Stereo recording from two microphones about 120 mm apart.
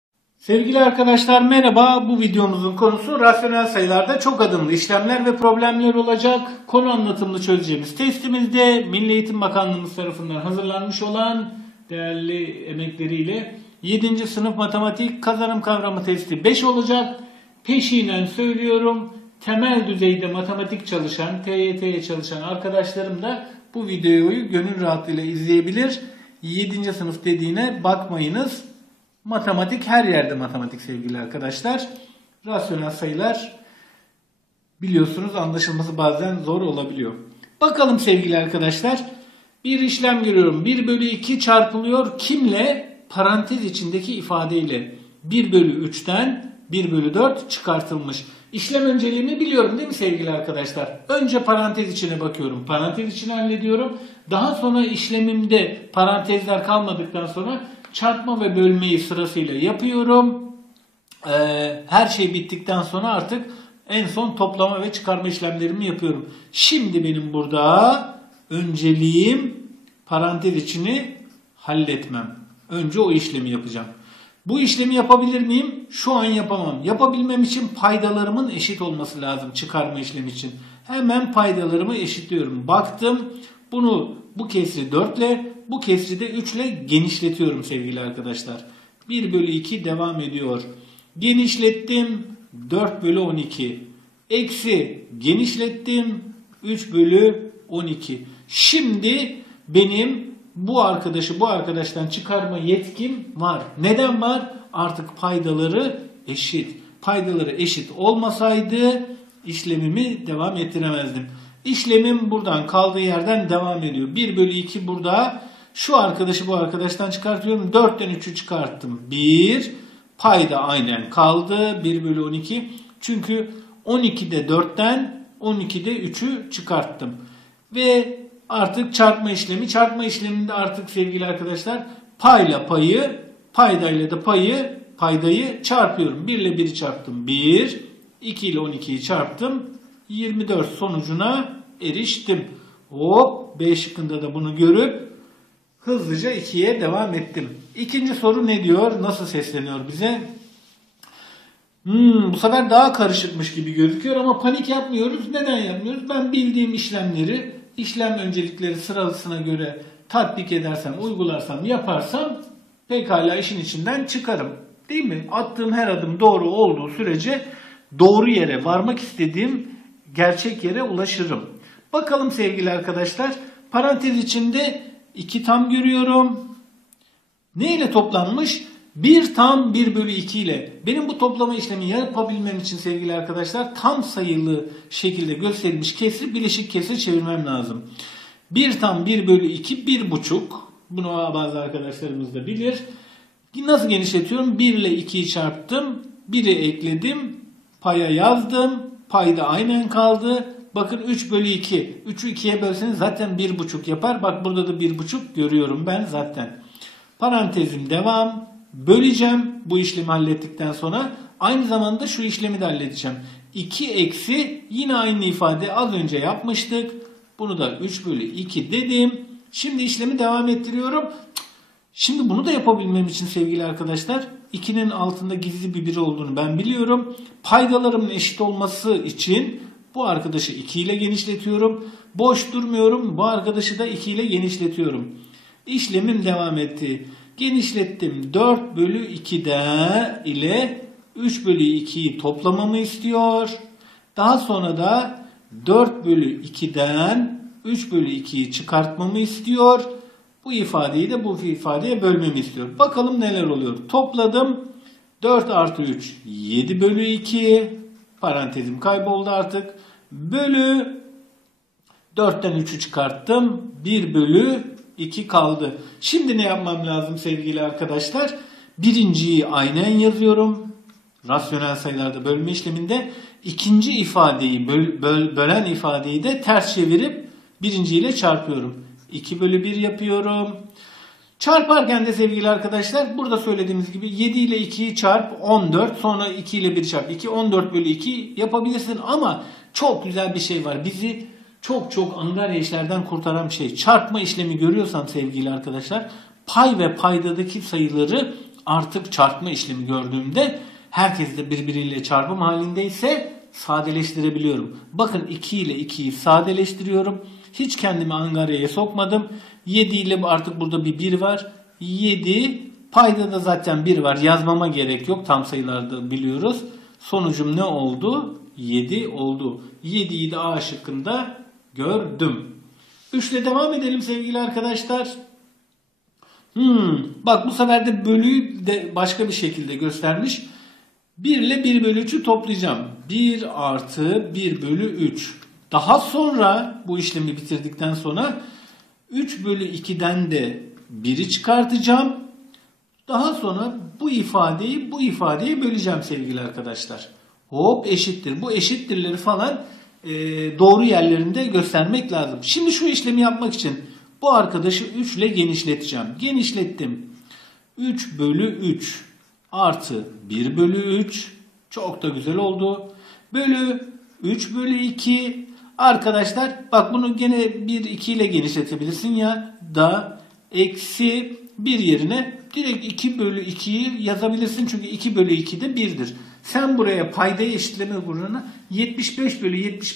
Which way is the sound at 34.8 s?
30° left (ahead or behind).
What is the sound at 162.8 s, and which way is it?
A man's voice, 40° left (ahead or behind).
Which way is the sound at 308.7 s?
45° left (ahead or behind).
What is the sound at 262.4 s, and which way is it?
A man's voice, 40° left (ahead or behind).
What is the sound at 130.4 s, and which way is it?
A man's voice, 45° left (ahead or behind).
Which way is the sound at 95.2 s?
45° left (ahead or behind).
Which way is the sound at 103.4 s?
45° left (ahead or behind).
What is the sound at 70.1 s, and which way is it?
A man's voice, 55° left (ahead or behind).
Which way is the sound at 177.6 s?
50° left (ahead or behind).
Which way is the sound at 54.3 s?
55° left (ahead or behind).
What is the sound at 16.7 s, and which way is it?
A man's voice, 55° left (ahead or behind).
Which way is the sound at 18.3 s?
55° left (ahead or behind).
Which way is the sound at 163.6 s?
30° left (ahead or behind).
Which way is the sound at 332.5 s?
45° left (ahead or behind).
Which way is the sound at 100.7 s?
40° left (ahead or behind).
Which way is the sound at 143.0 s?
45° left (ahead or behind).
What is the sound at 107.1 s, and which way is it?
A man's voice, 60° left (ahead or behind).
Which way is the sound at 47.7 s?
40° left (ahead or behind).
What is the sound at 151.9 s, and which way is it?
A man's voice, 40° left (ahead or behind).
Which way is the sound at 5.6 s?
40° left (ahead or behind).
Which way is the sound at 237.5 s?
45° left (ahead or behind).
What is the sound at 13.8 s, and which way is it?
Speech, 40° left (ahead or behind).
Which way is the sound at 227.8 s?
45° left (ahead or behind).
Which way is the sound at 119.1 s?
50° left (ahead or behind).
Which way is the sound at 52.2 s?
45° left (ahead or behind).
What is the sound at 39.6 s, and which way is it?
Speech, 45° left (ahead or behind).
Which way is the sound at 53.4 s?
55° left (ahead or behind).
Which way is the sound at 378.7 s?
35° left (ahead or behind).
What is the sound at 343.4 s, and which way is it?
A woman's voice, 40° left (ahead or behind).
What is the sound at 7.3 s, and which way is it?
Speech, 35° left (ahead or behind).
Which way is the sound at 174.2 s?
40° left (ahead or behind).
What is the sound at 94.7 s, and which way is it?
A man's voice, 50° left (ahead or behind).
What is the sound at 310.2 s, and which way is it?
A man's voice, 50° left (ahead or behind).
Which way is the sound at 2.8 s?
20° left (ahead or behind).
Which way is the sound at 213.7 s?
45° left (ahead or behind).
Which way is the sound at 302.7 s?
30° left (ahead or behind).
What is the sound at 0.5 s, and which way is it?
A man's voice, 40° left (ahead or behind).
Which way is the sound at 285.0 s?
35° left (ahead or behind).